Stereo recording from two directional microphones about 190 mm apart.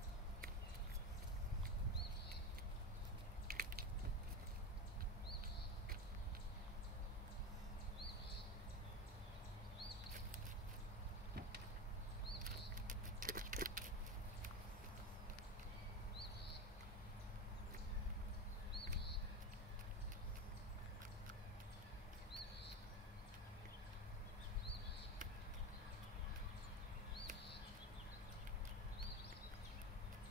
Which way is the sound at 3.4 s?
50° right (ahead or behind).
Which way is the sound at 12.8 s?
45° right (ahead or behind).